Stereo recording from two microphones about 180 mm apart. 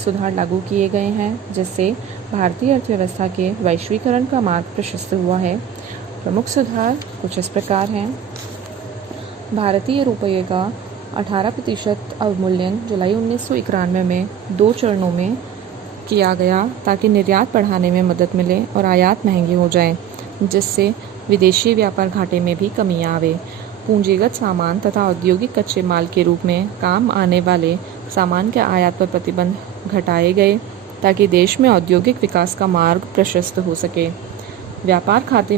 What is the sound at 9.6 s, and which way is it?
A woman's voice, 30° right (ahead or behind).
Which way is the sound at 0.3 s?
40° right (ahead or behind).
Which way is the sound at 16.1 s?
60° right (ahead or behind).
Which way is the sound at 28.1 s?
55° right (ahead or behind).